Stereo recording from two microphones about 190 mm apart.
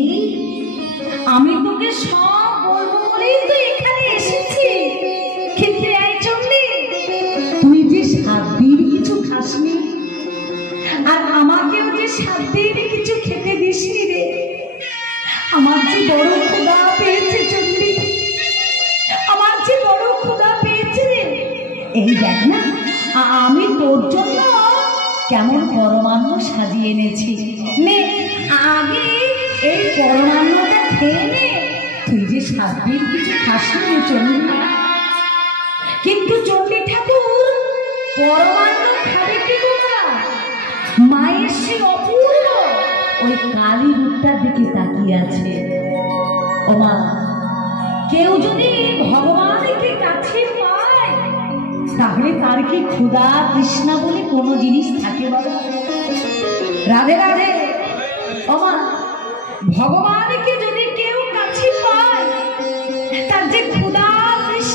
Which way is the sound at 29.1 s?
45° right (ahead or behind).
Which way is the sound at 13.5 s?
45° right (ahead or behind).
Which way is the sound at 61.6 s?
45° right (ahead or behind).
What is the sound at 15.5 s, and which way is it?
Music, 45° right (ahead or behind).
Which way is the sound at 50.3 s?
50° right (ahead or behind).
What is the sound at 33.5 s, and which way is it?
Music, 50° right (ahead or behind).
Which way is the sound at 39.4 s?
50° right (ahead or behind).